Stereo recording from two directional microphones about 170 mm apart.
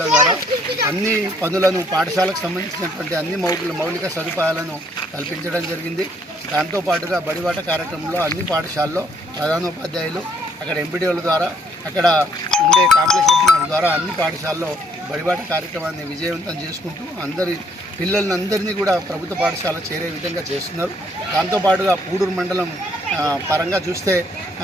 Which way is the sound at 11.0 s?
5° left (ahead or behind).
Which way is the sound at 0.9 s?
15° right (ahead or behind).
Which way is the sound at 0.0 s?
5° right (ahead or behind).